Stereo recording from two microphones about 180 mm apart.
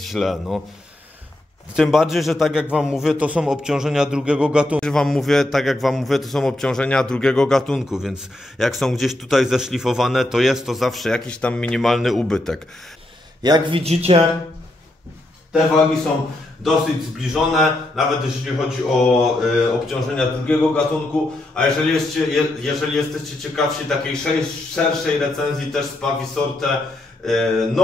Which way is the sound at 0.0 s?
Centre (ahead or behind).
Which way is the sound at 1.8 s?
Centre (ahead or behind).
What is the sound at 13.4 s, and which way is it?
A man's voice, 25° right (ahead or behind).